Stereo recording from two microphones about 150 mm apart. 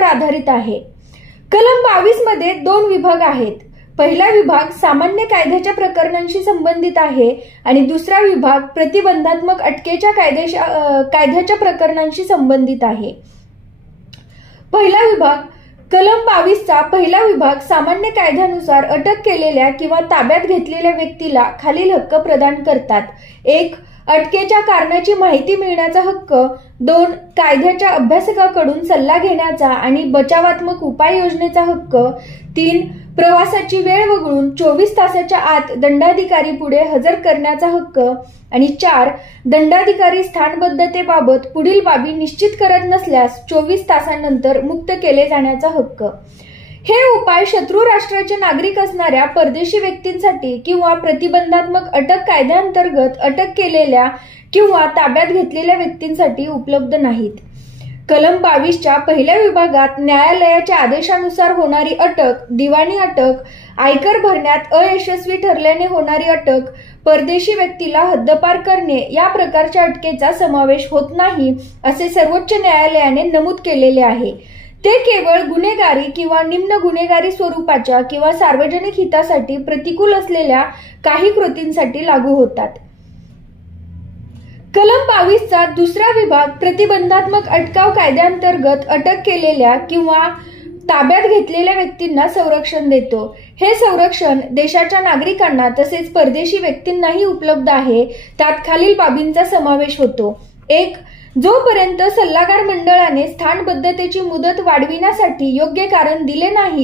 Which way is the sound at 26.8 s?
25° right (ahead or behind).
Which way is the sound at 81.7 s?
30° right (ahead or behind).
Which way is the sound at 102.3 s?
25° right (ahead or behind).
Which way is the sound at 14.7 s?
25° right (ahead or behind).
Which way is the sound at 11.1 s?
25° right (ahead or behind).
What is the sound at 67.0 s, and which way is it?
A woman's voice, 25° right (ahead or behind).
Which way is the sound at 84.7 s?
25° right (ahead or behind).